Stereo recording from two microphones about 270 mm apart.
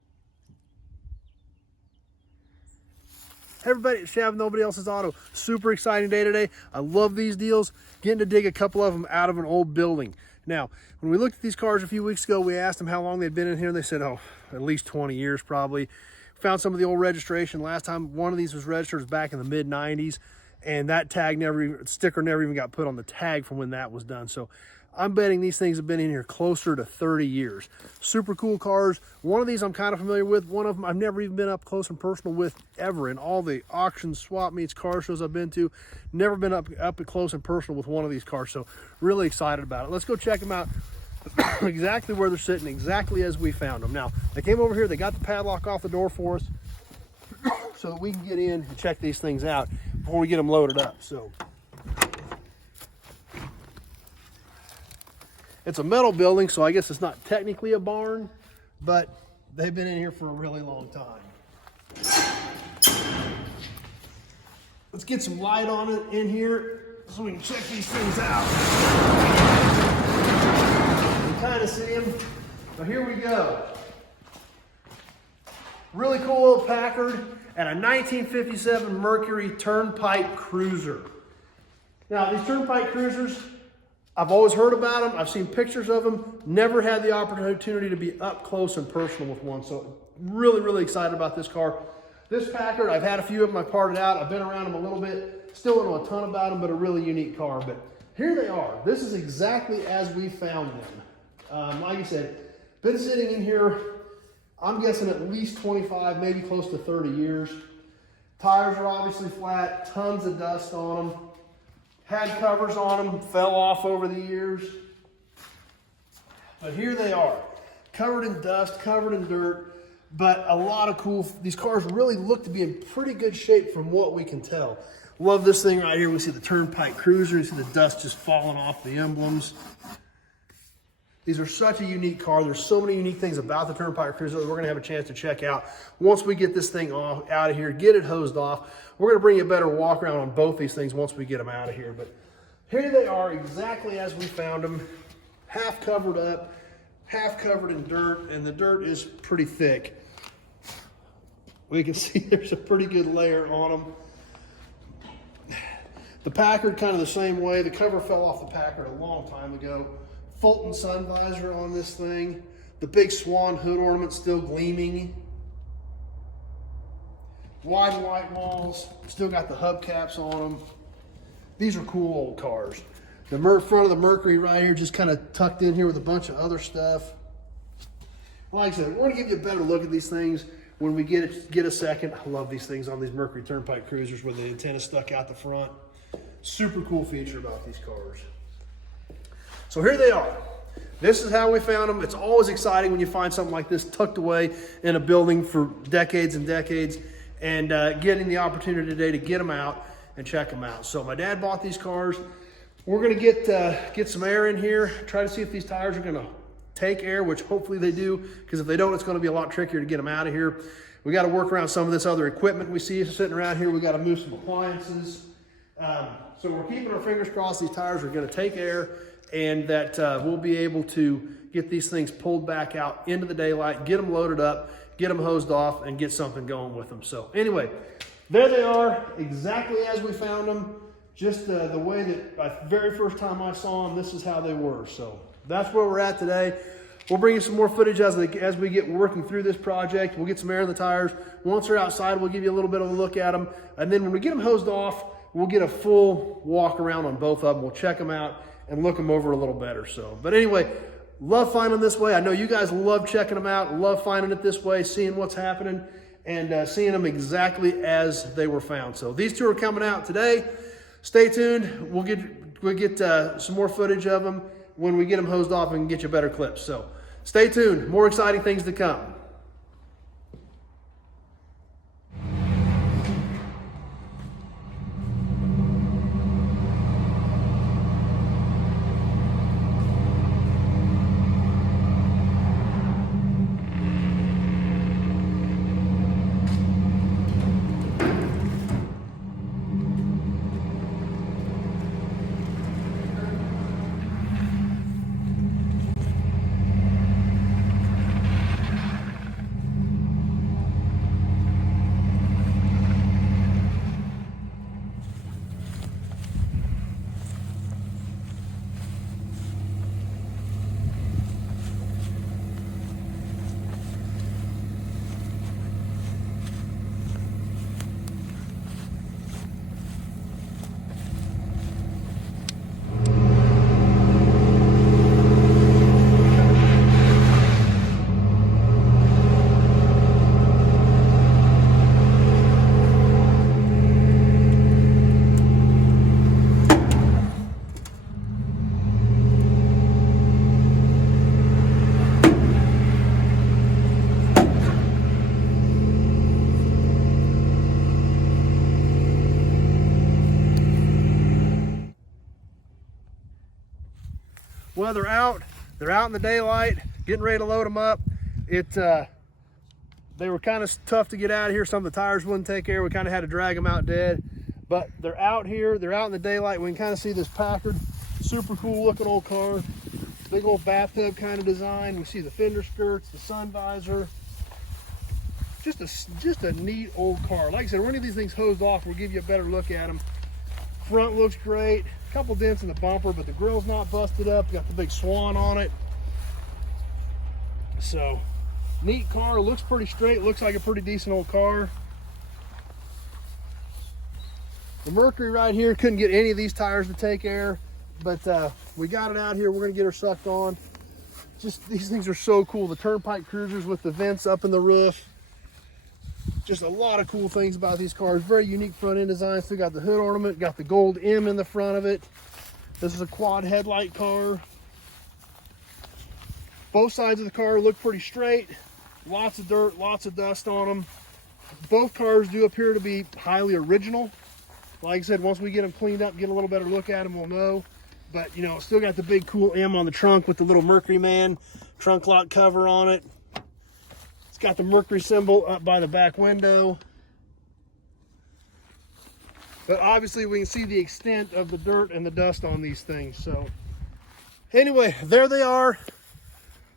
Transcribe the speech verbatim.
Hey everybody, it's Shav, Nobody Else's Auto. Super exciting day today. I love these deals. Getting to dig a couple of them out of an old building. Now, when we looked at these cars a few weeks ago, we asked them how long they'd been in here, and they said, oh, at least twenty years probably. Found some of the old registration. Last time one of these was registered was back in the mid nineties, and that tag never, sticker never even got put on the tag from when that was done. So I'm betting these things have been in here closer to thirty years. Super cool cars. One of these I'm kind of familiar with. One of them I've never even been up close and personal with ever. In all the auctions, swap meets, car shows I've been to, never been up, up close and personal with one of these cars. So really excited about it. Let's go check them out exactly where they're sitting, exactly as we found them. Now, they came over here. They got the padlock off the door for us so that we can get in and check these things out before we get them loaded up. So it's a metal building, so I guess it's not technically a barn, but they've been in here for a really long time. Let's get some light on it in here so we can check these things out. You can kind of see them. So here we go. Really cool old Packard and a nineteen fifty-seven Mercury Turnpike Cruiser. Now, these Turnpike Cruisers, I've always heard about them. I've seen pictures of them. Never had the opportunity to be up close and personal with one. So really, really excited about this car. This Packard, I've had a few of them. I parted out. I've been around them a little bit. Still don't know a ton about them, but a really unique car. But here they are. This is exactly as we found them. Um, like I said, been sitting in here, I'm guessing at least twenty-five, maybe close to thirty years. Tires are obviously flat. Tons of dust on them. Had covers on them, fell off over the years. But here they are, covered in dust, covered in dirt, but a lot of cool, these cars really look to be in pretty good shape from what we can tell. Love this thing right here. We see the Turnpike Cruiser, you see the dust just falling off the emblems. These are such a unique car. There's so many unique things about the Turnpike Cruiser that we're gonna have a chance to check out. Once we get this thing off, out of here, get it hosed off, we're gonna bring you a better walk around on both these things once we get them out of here. But here they are exactly as we found them, half covered up, half covered in dirt, and the dirt is pretty thick. We can see there's a pretty good layer on them. The Packard kind of the same way. The cover fell off the Packard a long time ago. Fulton sun visor on this thing. The big swan hood ornament still gleaming. Wide white walls. Still got the hubcaps on them. These are cool old cars. The front of the Mercury right here just kind of tucked in here with a bunch of other stuff. Like I said, we're gonna give you a better look at these things when we get it, get a second. I love these things on these Mercury Turnpike Cruisers with the antenna stuck out the front. Super cool feature about these cars. So here they are. This is how we found them. It's always exciting when you find something like this tucked away in a building for decades and decades, and uh, getting the opportunity today to get them out and check them out. So my dad bought these cars. We're gonna get uh, get some air in here, try to see if these tires are gonna take air, which hopefully they do, because if they don't, it's gonna be a lot trickier to get them out of here. We gotta work around some of this other equipment we see sitting around here. We gotta move some appliances. Um, so we're keeping our fingers crossed these tires are gonna take air, and that uh, we'll be able to get these things pulled back out into the daylight, get them loaded up, get them hosed off, and get something going with them. So anyway, there they are, exactly as we found them. Just uh, the way that I, very first time I saw them, this is how they were. So. That's where we're at today. We'll bring you some more footage as, the, as we get working through this project. We'll get some air in the tires. Once they're outside, we'll give you a little bit of a look at them. And then when we get them hosed off, we'll get a full walk around on both of them. We'll check them out and look them over a little better. So, but anyway, love finding this way. I know you guys love checking them out, love finding it this way, seeing what's happening, and uh, seeing them exactly as they were found. So these two are coming out today. Stay tuned. We'll get, we'll get uh, some more footage of them when we get them hosed off and get you better clips. So stay tuned. More exciting things to come. Well, they're out. They're out in the daylight, getting ready to load them up. It, uh, they were kind of tough to get out of here. Some of the tires wouldn't take air. We kind of had to drag them out dead. But they're out here. They're out in the daylight. We can kind of see this Packard. Super cool looking old car. Big old bathtub kind of design. We see the fender skirts, the sun visor. Just a, just a neat old car. Like I said, when any of these things hosed off, we'll give you a better look at them. Front looks great. Couple dents in the bumper, but the grill's not busted up. Got the big Swan on it. So neat car, looks pretty straight, looks like a pretty decent old car. The Mercury right here, couldn't get any of these tires to take air, but uh, we got it out here. We're gonna get her sucked on. Just these things are so cool. The Turnpike Cruisers with the vents up in the roof. Just a lot of cool things about these cars. Very unique front end design. Still got the hood ornament, got the gold M in the front of it. This is a quad headlight car. Both sides of the car look pretty straight. Lots of dirt, lots of dust on them. Both cars do appear to be highly original. Like I said, once we get them cleaned up, get a little better look at them, we'll know. But, you know, still got the big cool M on the trunk with the little Mercury Man trunk lock cover on it. It's got the Mercury symbol up by the back window. But obviously we can see the extent of the dirt and the dust on these things. So anyway, there they are.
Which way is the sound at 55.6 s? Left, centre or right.
Centre.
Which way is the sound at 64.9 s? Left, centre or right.
Left.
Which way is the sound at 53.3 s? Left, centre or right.
Centre.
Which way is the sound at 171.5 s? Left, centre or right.
Centre.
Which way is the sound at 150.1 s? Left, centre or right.
Centre.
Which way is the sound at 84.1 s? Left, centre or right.
Centre.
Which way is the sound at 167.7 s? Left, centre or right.
Left.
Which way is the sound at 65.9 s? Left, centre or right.
Centre.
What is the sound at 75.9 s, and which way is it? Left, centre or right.
A man's voice, centre.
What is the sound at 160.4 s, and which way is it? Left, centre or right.
Mantra, left.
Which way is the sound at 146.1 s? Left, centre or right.
Left.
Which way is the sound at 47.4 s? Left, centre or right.
Centre.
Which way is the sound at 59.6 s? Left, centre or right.
Right.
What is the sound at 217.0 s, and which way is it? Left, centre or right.
A man's voice, left.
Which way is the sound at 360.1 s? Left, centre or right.
Centre.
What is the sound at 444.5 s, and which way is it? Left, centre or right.
Speech, left.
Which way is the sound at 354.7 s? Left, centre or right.
Centre.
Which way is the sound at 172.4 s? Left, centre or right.
Centre.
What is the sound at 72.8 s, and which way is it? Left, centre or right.
A man's voice, centre.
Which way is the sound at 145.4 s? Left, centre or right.
Centre.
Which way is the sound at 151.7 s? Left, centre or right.
Left.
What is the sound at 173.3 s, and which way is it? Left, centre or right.
Speech, centre.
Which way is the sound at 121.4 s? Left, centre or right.
Centre.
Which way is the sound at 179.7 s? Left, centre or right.
Centre.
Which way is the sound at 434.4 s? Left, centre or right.
Left.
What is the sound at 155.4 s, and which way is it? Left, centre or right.
Speech, left.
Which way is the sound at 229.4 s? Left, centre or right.
Centre.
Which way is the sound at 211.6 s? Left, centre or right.
Centre.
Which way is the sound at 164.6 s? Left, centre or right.
Left.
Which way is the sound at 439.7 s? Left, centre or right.
Left.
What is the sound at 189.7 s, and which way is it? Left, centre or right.
A man's voice, centre.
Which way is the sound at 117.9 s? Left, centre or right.
Left.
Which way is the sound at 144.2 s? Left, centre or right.
Centre.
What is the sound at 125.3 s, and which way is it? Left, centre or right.
A man's voice, centre.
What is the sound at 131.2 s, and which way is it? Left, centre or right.
A man's voice, left.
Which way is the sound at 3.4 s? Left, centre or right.
Centre.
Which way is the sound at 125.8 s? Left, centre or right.
Left.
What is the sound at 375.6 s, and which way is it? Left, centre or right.
Speech, left.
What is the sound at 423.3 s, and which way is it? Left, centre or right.
Speech, left.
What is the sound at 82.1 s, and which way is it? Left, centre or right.
A man's voice, centre.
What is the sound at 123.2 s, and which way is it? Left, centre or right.
A man's voice, right.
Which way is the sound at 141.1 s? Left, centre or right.
Centre.